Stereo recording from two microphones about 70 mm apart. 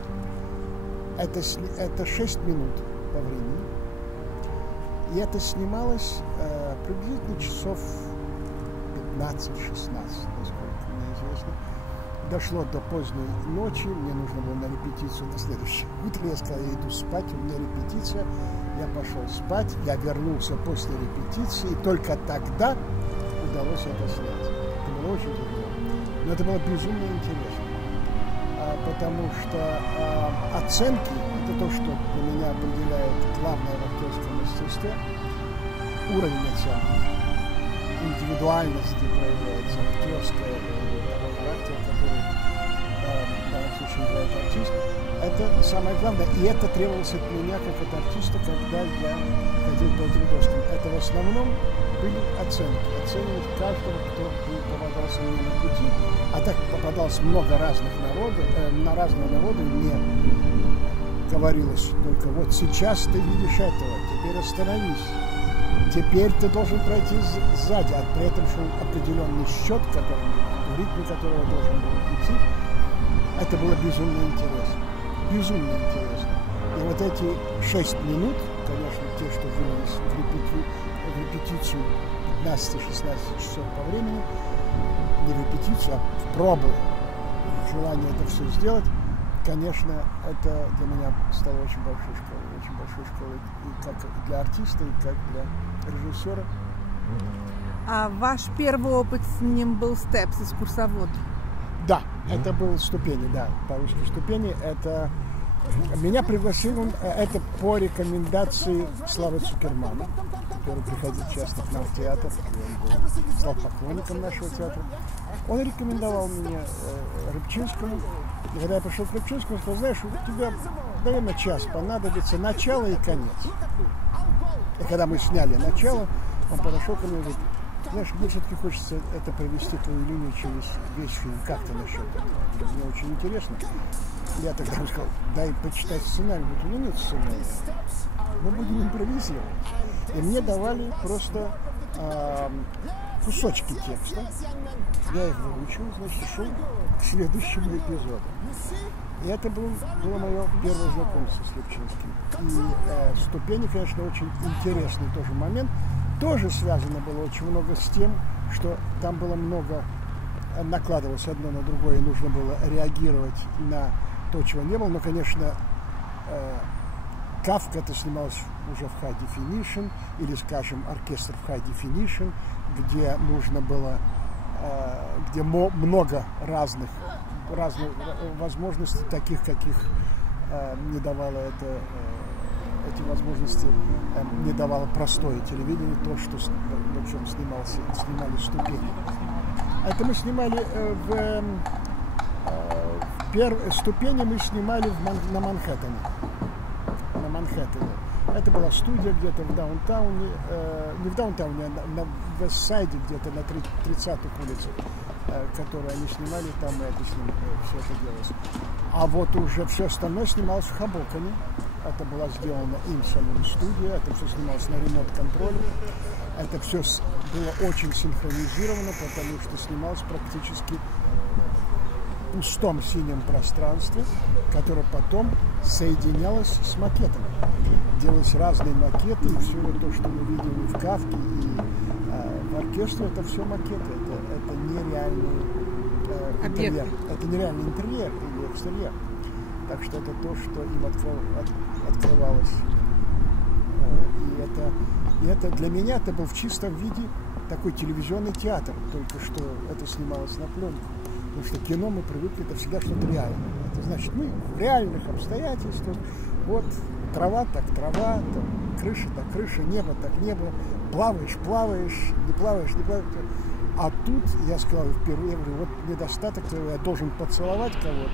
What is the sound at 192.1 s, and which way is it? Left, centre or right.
Tick-tock, centre.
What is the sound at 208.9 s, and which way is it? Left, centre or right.
Speech, left.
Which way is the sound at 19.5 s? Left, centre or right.
Left.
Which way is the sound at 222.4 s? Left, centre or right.
Left.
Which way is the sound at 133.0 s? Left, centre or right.
Left.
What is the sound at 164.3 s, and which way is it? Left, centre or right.
Speech, left.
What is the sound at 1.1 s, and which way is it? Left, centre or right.
Speech, left.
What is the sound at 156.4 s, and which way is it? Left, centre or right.
Speech, left.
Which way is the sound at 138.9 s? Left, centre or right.
Left.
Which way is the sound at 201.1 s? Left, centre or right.
Left.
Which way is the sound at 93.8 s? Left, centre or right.
Left.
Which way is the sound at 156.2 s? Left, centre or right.
Left.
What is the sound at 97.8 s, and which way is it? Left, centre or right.
Speech, left.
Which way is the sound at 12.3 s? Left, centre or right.
Left.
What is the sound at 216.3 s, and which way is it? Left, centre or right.
Speech, left.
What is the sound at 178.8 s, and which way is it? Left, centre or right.
Speech, left.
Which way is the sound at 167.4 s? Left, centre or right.
Left.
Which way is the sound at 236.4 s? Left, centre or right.
Centre.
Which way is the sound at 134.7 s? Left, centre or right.
Left.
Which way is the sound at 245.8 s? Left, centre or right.
Left.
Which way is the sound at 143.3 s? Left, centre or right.
Left.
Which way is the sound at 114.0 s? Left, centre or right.
Left.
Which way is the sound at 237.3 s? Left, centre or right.
Left.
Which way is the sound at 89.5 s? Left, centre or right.
Left.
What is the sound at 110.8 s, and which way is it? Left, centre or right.
Speech, left.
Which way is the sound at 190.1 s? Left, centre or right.
Left.